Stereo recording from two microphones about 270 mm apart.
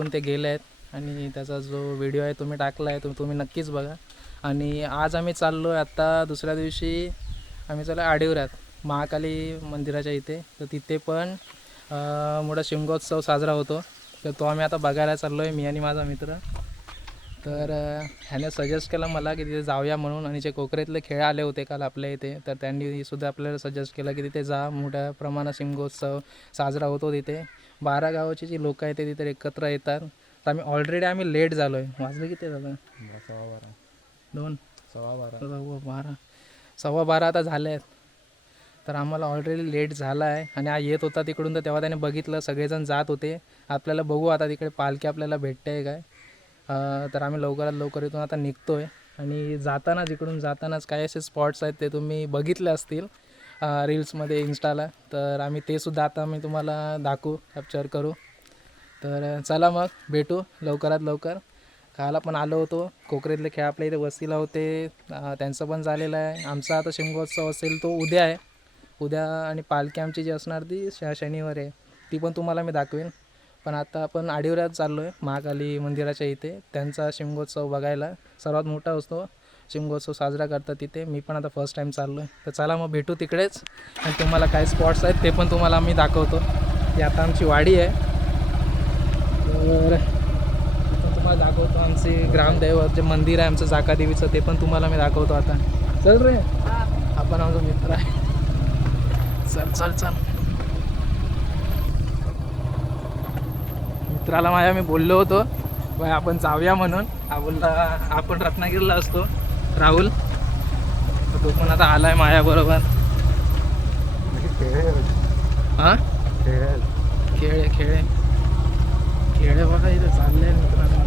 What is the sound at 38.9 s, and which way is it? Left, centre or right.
Speech, centre.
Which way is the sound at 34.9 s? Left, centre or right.
Left.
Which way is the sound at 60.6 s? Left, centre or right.
Centre.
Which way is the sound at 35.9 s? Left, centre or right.
Centre.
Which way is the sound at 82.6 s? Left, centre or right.
Centre.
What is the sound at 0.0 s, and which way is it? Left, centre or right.
Speech, centre.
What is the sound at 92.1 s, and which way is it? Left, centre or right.
Speech, centre.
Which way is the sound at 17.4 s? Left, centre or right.
Centre.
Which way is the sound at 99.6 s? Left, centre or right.
Centre.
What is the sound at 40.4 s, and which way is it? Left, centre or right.
Speech, centre.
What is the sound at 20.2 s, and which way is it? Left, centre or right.
Speech, centre.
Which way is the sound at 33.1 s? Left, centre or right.
Left.